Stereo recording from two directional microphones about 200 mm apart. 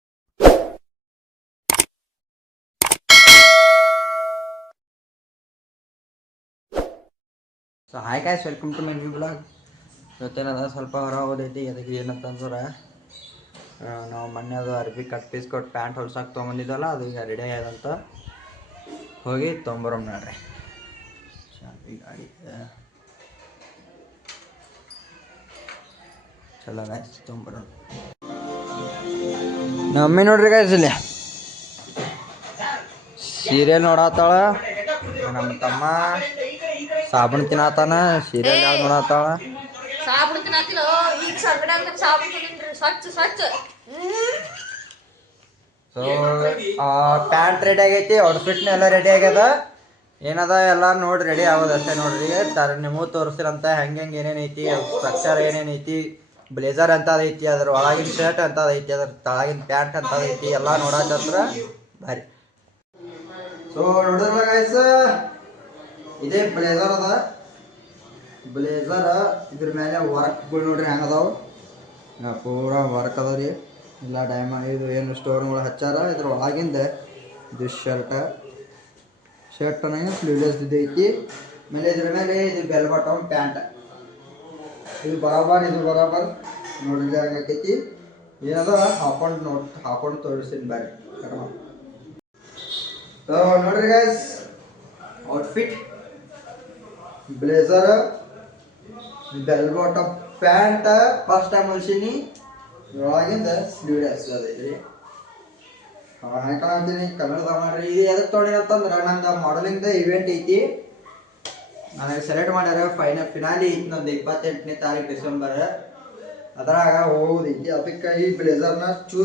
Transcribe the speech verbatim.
So hi guys, welcome to my new blog. ಇವತ್ತೇನದ ಸ್ವಲ್ಪ ಹೊರ ಹೋದೈತಿ. ಅದಕ್ಕೆ ಏನಂತಂದ್ರೆ ನಾವು ಮೊನ್ನೆ ಅದು ಅರ್ಬಿ ಕಟ್ ಪೀಸ್ ಕೊಟ್ಟು ಪ್ಯಾಂಟ್ ಹೊಲ್ಸಕ್ಕೆ ತೊಗೊಂಬಂದಿದ್ದಲ್ಲ, ಅದು ಈಗ ರೆಡಿ ಆಗ್ಯದಂತ ಹೋಗಿ ತೊಗೊಂಬರೋಣ ನೋಡ್ರಿ. ಚಾಬಿ ಗಾಡಿ ಚಲೋ ಗೈಸ್, ತೊಗೊಂಬರೋಣ. ನಮ್ಮಿ ನೋಡ್ರಿ ಗೈಸ್, ಇಲ್ಲಿ ಸೀರಿಯಲ್ ನೋಡತ್ತಾಳ. ನಮ್ಮ ತಮ್ಮ ಸಾಬೂನ್ ತಿನ್ನತಾನ, ಸೀರಿಯಲ್ ಯಾವ್ದು ನೋಡತ್ತಾಳ. ಸಾಬೂನ್ ತಿನ್ನತಿಲ್ಲ, ಈಗ ಸಂಗಡ ಅಂತ ಸಾಬೂನ್ ತಿನ್ರಿ, ಸ್ವಚ್ಛ ಸ್ವಚ್ಛ. ಸೊ ಪ್ಯಾಂಟ್ ರೆಡಿ ಆಗೈತಿ, ಔಟ್ಫಿಟ್ನ ಎಲ್ಲ ರೆಡಿ ಆಗ್ಯದ. ಏನದ ಎಲ್ಲ ನೋಡಿ ರೆಡಿ ಆಗೋದು ಅಷ್ಟೇ ನೋಡ್ರಿ. ತರ ನಿಮಗೂ ತೋರಿಸ್ತಿರಂತ ಹೆಂಗೆ ಹೆಂಗೆ ಏನೇನೈತಿ, ಸ್ಟ್ರಕ್ಚರ್ ಏನೇನೈತಿ, ಬ್ಲೇಸರ್ ಅಂತದೈತಿ, ಅದ್ರ ಒಳಗಿನ ಶರ್ಟ್ ಅಂತದೈತಿ, ಅದ್ರ ತಳಗಿನ ಪ್ಯಾಂಟ್ ಅಂತದೈತಿ, ಎಲ್ಲ ನೋಡತ್ತಂದ್ರ ಭಾರಿ. ಸೊ ನೋಡಿದ್ರಲ್ಲ ಗೈಸ್, ಇದೇ ಬ್ಲೇಸರ್ ಅದ. ಬ್ಲೇಸರ್ ಇದ್ರ ಮೇಲೆ ವರ್ಕ್ಗಳು ನೋಡ್ರಿ ಹೆಂಗೆ ಅದಾವ. ನಾ ಪೂರಾ ವರ್ಕ್ ಅದಾವ ರೀ. ಇಲ್ಲ ಡೈಮಂಡ್ ಇದು ಏನು ಸ್ಟೋನ್ಗಳು ಹಚ್ಚಾರ. ಇದ್ರ ಒಳಗಿಂದ ಇದು ಶರ್ಟ ಶರ್ಟ್ ಅನ್ನಂಗೆ ಸ್ಲೀವ್ಲೆಸ್ ಐತಿ. ಆಮೇಲೆ ಇದ್ರ ಮೇಲೆ ಇದು ಬೆಲ್ ಬಾಟಮ್ ಪ್ಯಾಂಟ್. ಇದು ಬರಾಬರ್ ಇದು ಬರಾಬರ್ ನೋಡ್ರಿ ಹಂಗಾಕೈತಿ. ಏನದ ಹಾಕೊಂಡು ನೋಡ್ ಹಾಕೊಂಡು ತೋರಿಸ್ತೀನಿ ಬಾರಿ. ಸೊ ನೋಡ್ರಿ guys, outfit blazer, bell bottom pant first time ಹೊಲ್ಸೀನಿ. ಒಳಗಿಂದ ಸ್ಲೀವ್ಲೆಸ್ ಅದೈತ್ರಿ. ಹಾಕ ಅಂತೀನಿ ಕನ್ನಡದಾಗ ಮಾಡ್ರಿ. ಇದು ಎದಕ್ಕೆ ತೊಗೊಂಡಿ ಅಂತಂದ್ರೆ ನಂದು ಮಾಡಲಿಂಗ್ದ ಇವೆಂಟ್ ಐತಿ. ನನಗೆ ಸೆಲೆಕ್ಟ್ ಮಾಡ್ಯಾರ. ಫೈನಲ್ ಫಿನಾಲಿ ಐತಿ ನಂದು ಇಪ್ಪತ್ತೆಂಟನೇ ತಾರೀಕು ಡಿಸೆಂಬರ್. ಅದ್ರಾಗ ಹೋಗೋದೈತಿ. ಅದಕ್ಕೆ ಈ ಬ್ಲೇಸರ್ನ ಚೂಸ್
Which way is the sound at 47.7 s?
15° right (ahead or behind).